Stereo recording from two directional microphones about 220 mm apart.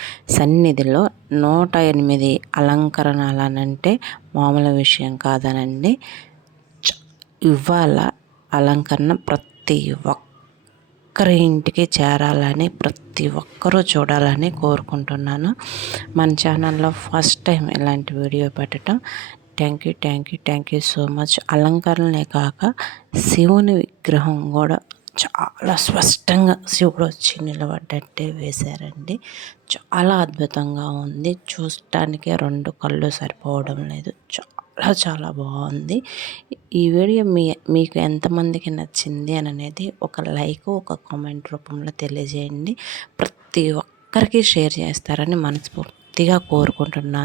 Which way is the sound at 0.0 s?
40° right (ahead or behind).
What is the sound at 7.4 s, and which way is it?
A woman's voice, 40° right (ahead or behind).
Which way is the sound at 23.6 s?
40° right (ahead or behind).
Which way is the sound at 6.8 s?
40° right (ahead or behind).